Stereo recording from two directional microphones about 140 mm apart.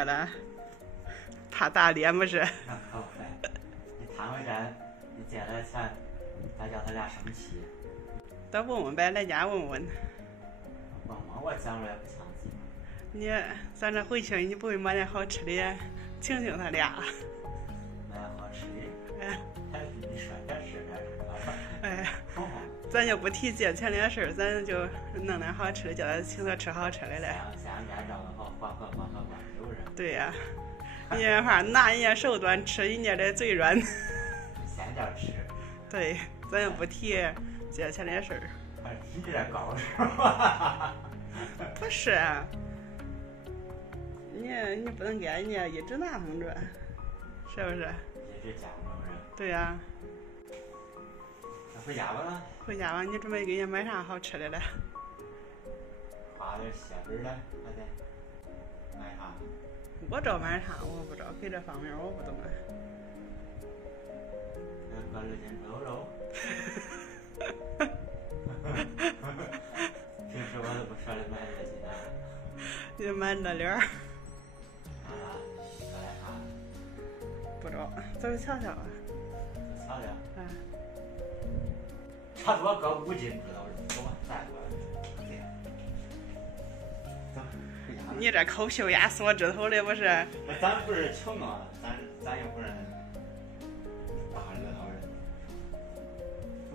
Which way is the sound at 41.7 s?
Centre (ahead or behind).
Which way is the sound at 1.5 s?
15° left (ahead or behind).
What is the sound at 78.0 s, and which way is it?
Speech, 20° left (ahead or behind).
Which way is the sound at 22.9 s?
5° left (ahead or behind).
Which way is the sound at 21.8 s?
Centre (ahead or behind).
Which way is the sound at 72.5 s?
Centre (ahead or behind).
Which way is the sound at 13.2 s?
Centre (ahead or behind).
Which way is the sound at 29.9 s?
Centre (ahead or behind).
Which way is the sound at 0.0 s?
25° left (ahead or behind).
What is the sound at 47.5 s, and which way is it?
A man's voice, 5° left (ahead or behind).